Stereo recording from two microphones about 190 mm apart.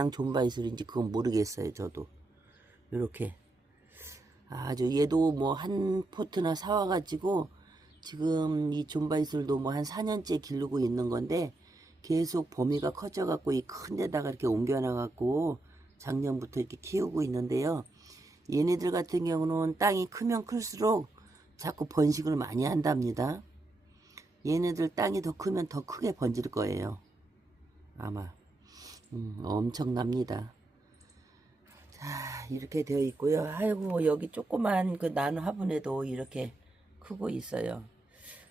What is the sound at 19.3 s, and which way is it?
Speech, 20° right (ahead or behind).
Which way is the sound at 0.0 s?
20° right (ahead or behind).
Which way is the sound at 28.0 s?
15° right (ahead or behind).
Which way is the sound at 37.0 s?
5° right (ahead or behind).